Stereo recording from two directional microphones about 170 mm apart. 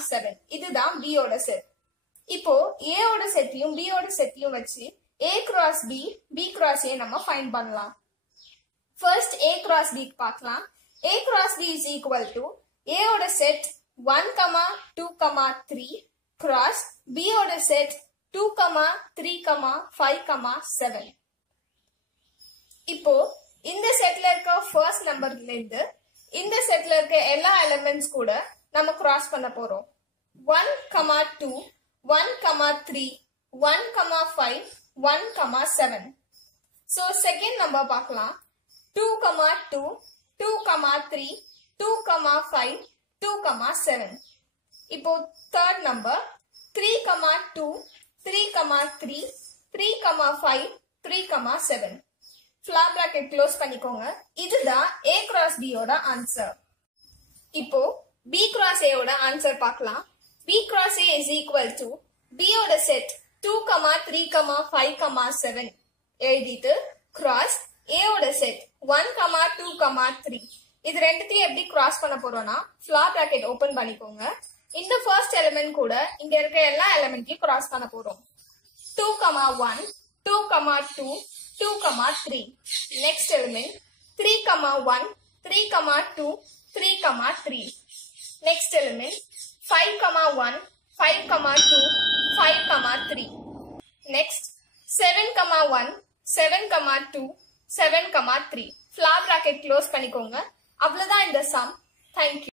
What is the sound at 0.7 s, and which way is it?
A woman's voice, 25° left (ahead or behind).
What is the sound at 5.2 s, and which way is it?
A woman's voice, 25° left (ahead or behind).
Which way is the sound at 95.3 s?
25° left (ahead or behind).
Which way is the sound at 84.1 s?
20° left (ahead or behind).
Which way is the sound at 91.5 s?
Centre (ahead or behind).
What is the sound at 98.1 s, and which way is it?
A woman's voice, 20° left (ahead or behind).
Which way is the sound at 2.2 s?
25° left (ahead or behind).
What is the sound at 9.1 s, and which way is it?
A woman's voice, 20° left (ahead or behind).